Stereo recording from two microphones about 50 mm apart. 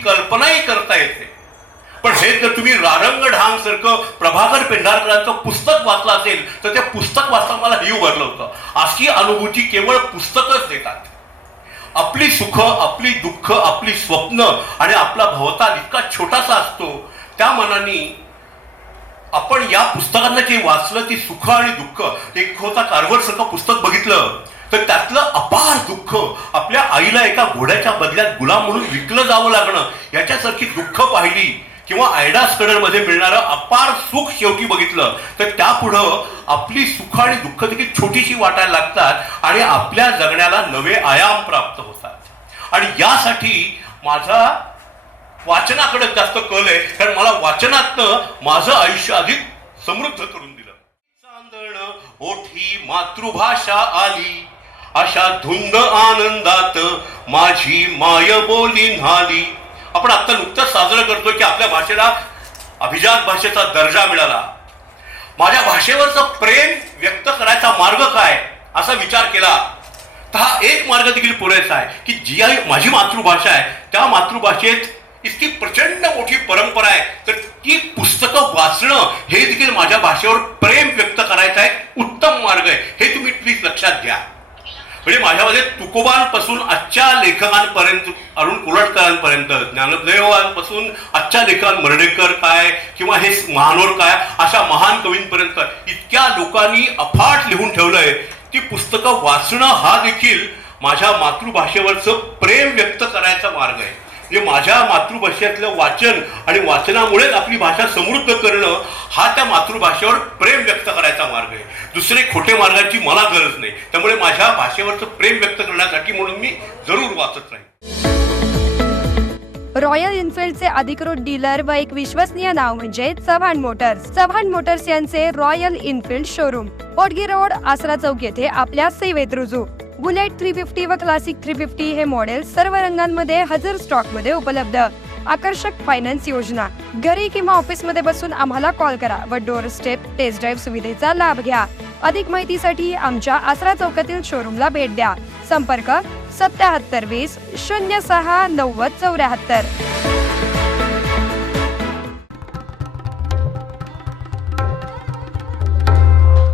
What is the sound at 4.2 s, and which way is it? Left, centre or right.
A man's voice, centre.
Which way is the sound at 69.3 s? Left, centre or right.
Right.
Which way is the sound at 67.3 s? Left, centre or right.
Right.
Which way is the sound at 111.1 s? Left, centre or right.
Right.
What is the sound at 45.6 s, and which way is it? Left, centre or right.
Speech, right.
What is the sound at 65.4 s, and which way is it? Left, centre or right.
Speech, right.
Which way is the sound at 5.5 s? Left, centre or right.
Right.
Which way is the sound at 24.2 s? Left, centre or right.
Right.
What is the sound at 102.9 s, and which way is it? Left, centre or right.
A man's voice, right.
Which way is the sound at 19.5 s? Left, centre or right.
Right.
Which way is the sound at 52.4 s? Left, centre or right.
Right.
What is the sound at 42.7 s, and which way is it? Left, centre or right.
Speech, right.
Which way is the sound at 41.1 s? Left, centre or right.
Centre.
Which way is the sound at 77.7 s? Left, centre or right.
Right.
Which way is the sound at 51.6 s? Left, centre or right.
Centre.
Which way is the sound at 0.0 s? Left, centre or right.
Right.